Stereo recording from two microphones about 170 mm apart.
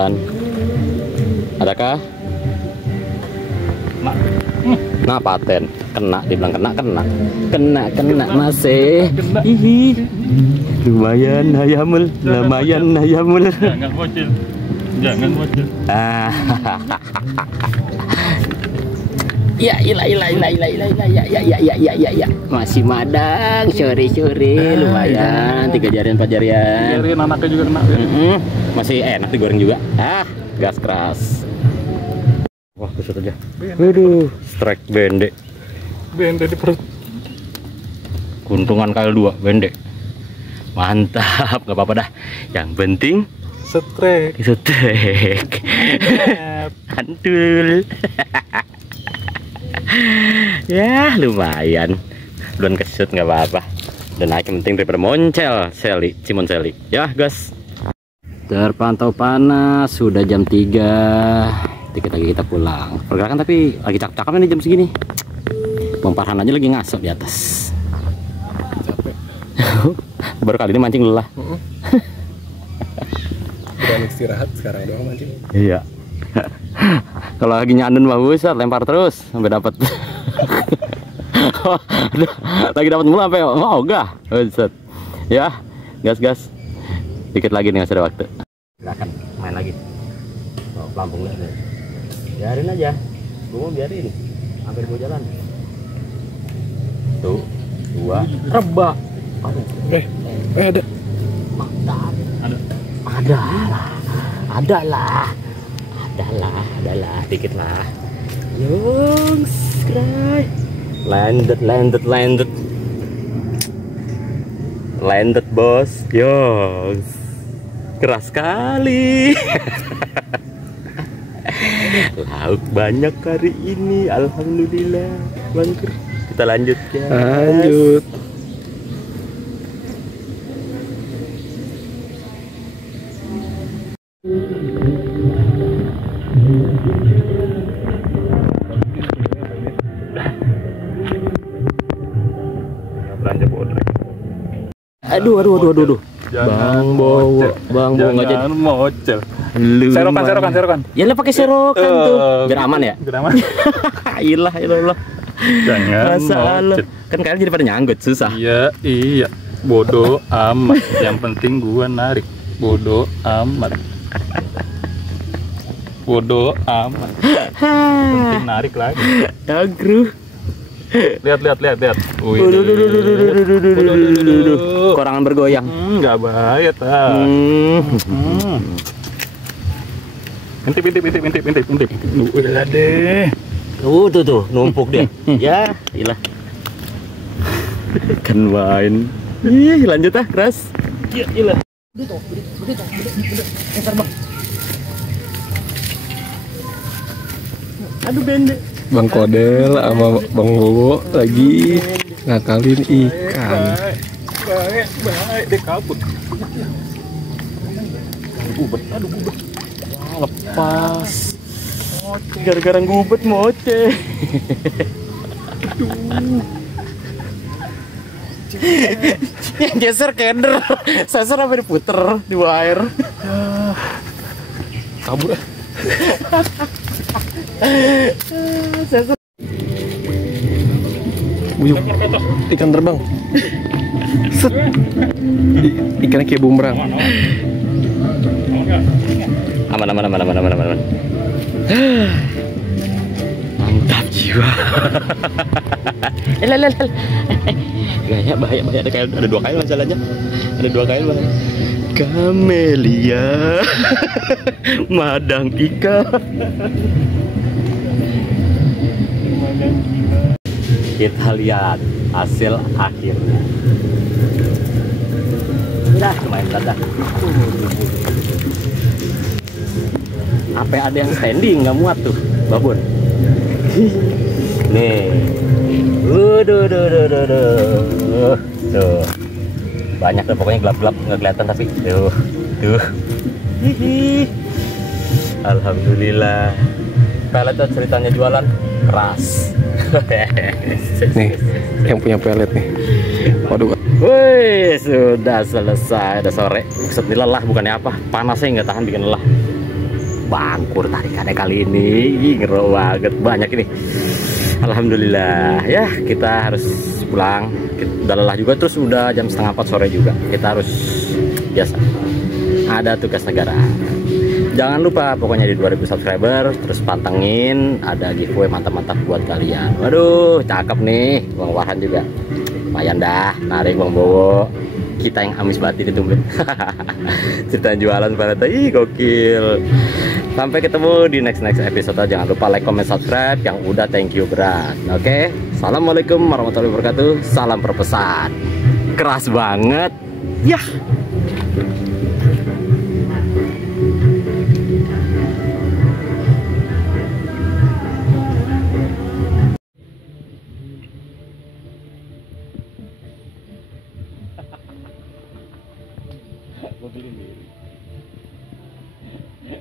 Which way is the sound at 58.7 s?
10° left (ahead or behind).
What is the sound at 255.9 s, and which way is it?
Speech, 25° left (ahead or behind).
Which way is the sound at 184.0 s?
5° left (ahead or behind).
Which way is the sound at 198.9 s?
Centre (ahead or behind).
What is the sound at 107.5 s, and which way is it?
Speech, 60° right (ahead or behind).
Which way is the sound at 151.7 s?
35° left (ahead or behind).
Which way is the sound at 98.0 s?
5° right (ahead or behind).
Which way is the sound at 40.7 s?
Centre (ahead or behind).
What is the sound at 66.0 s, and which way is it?
Speech, 30° left (ahead or behind).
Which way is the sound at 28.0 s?
40° left (ahead or behind).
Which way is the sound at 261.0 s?
25° left (ahead or behind).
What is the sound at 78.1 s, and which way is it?
Speech, 20° left (ahead or behind).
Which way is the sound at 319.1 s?
15° left (ahead or behind).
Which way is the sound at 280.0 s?
20° left (ahead or behind).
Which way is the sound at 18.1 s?
20° left (ahead or behind).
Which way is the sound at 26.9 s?
25° left (ahead or behind).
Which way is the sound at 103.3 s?
10° right (ahead or behind).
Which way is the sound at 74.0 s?
90° left.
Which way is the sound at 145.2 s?
30° left (ahead or behind).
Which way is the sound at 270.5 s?
30° left (ahead or behind).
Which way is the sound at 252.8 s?
5° left (ahead or behind).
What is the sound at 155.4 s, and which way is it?
Speech, 50° left (ahead or behind).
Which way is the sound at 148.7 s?
15° left (ahead or behind).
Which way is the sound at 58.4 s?
10° right (ahead or behind).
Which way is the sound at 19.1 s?
30° left (ahead or behind).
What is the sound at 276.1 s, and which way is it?
Speech, 15° left (ahead or behind).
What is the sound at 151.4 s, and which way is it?
Speech, 25° left (ahead or behind).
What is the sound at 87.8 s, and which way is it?
Speech, 20° left (ahead or behind).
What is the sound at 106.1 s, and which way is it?
Speech, 35° right (ahead or behind).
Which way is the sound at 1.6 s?
25° left (ahead or behind).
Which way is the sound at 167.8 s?
25° left (ahead or behind).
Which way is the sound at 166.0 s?
35° left (ahead or behind).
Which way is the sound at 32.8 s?
10° left (ahead or behind).